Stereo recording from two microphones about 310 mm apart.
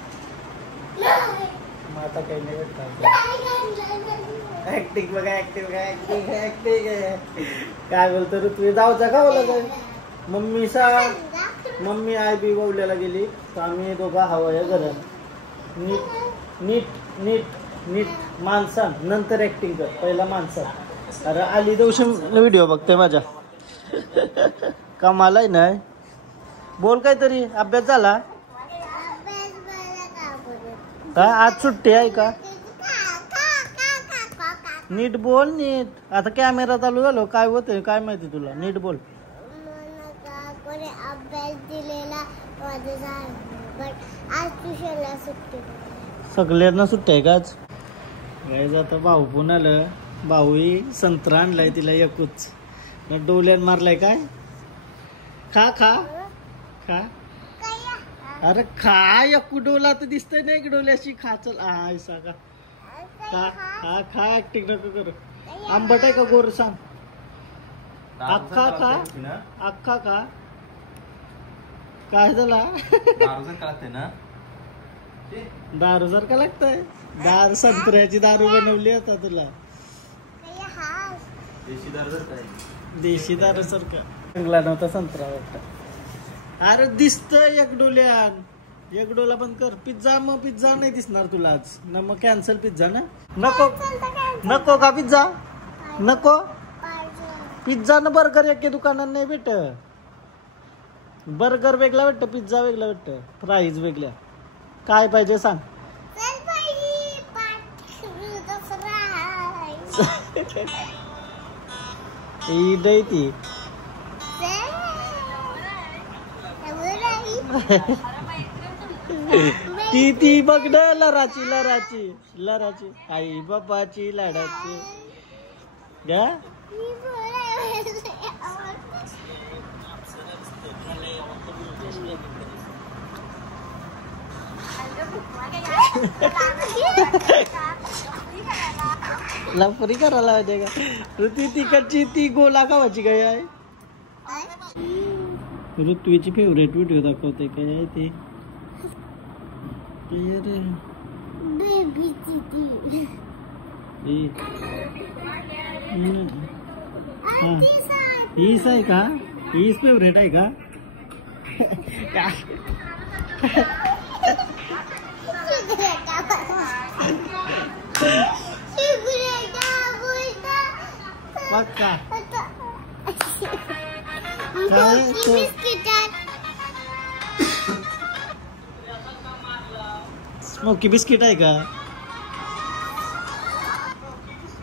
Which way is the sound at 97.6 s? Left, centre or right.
Centre.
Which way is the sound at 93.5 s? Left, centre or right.
Centre.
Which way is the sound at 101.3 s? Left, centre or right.
Centre.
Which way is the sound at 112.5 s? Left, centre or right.
Centre.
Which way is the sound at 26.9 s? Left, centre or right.
Centre.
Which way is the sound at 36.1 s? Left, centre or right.
Centre.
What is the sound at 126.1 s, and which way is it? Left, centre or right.
Speech, left.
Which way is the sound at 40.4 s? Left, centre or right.
Centre.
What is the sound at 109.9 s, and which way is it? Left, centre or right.
Speech, centre.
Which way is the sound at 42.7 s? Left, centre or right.
Centre.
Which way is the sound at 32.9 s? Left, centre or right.
Centre.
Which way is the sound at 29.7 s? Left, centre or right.
Centre.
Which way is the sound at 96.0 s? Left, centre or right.
Centre.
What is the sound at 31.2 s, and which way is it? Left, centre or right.
Speech, centre.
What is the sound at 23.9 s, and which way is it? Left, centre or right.
Speech, centre.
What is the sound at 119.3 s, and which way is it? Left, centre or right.
Speech, left.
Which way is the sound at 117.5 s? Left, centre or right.
Centre.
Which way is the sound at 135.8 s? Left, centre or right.
Centre.